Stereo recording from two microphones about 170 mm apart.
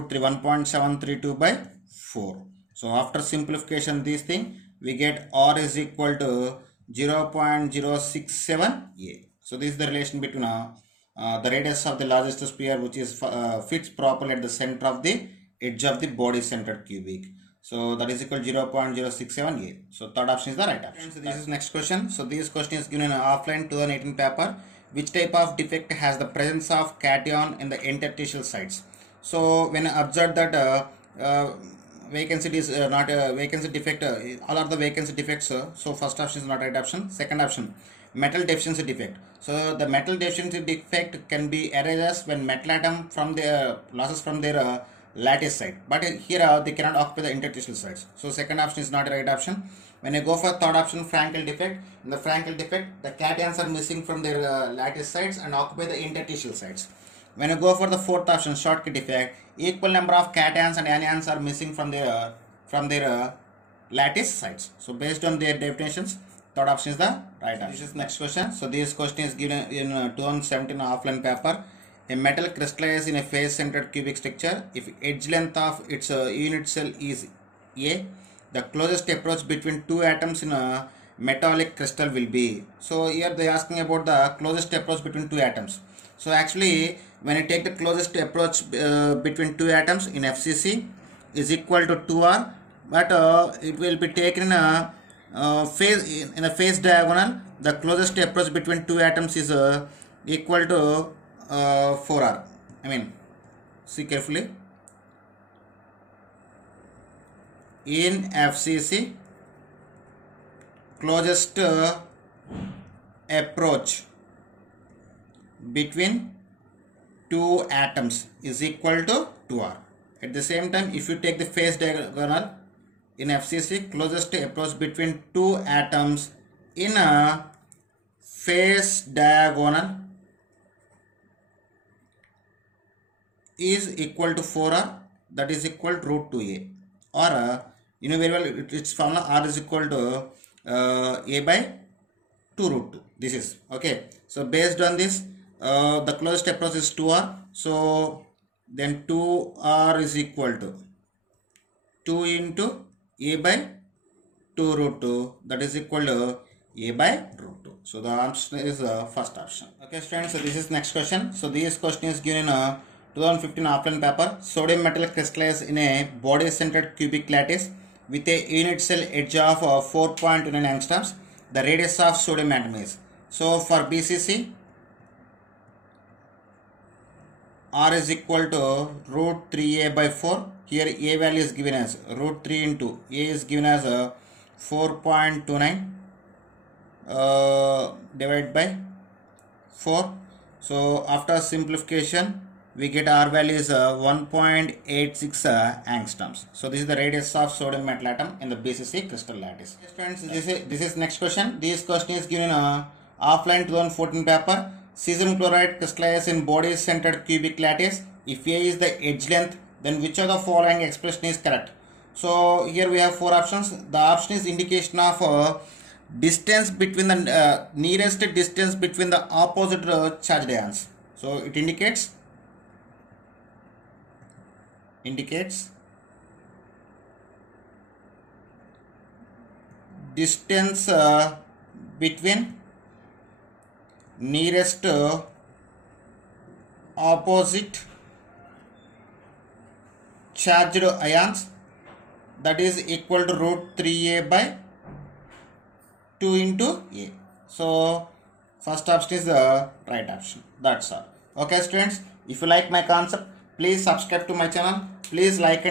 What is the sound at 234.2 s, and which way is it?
Speech, 45° right (ahead or behind).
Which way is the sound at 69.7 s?
45° right (ahead or behind).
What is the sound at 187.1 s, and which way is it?
Speech, 55° right (ahead or behind).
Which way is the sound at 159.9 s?
40° right (ahead or behind).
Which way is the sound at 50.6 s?
50° right (ahead or behind).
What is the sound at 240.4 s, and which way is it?
Speech, 45° right (ahead or behind).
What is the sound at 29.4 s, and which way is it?
Speech, 60° right (ahead or behind).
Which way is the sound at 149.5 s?
65° right (ahead or behind).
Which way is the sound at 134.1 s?
70° right (ahead or behind).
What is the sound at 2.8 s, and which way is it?
Speech, 55° right (ahead or behind).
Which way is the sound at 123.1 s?
70° right (ahead or behind).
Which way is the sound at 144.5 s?
65° right (ahead or behind).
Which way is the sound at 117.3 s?
65° right (ahead or behind).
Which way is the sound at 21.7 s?
60° right (ahead or behind).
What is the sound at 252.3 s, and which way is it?
Speech, 25° right (ahead or behind).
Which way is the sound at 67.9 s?
40° right (ahead or behind).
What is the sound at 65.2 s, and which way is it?
Speech, 60° right (ahead or behind).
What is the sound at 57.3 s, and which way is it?
Speech, 50° right (ahead or behind).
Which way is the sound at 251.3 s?
40° right (ahead or behind).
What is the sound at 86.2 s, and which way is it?
Speech, 60° right (ahead or behind).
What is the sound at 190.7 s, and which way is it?
Speech, 60° right (ahead or behind).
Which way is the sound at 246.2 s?
45° right (ahead or behind).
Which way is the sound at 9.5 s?
45° right (ahead or behind).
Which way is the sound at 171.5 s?
50° right (ahead or behind).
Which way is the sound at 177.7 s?
55° right (ahead or behind).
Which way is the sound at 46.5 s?
45° right (ahead or behind).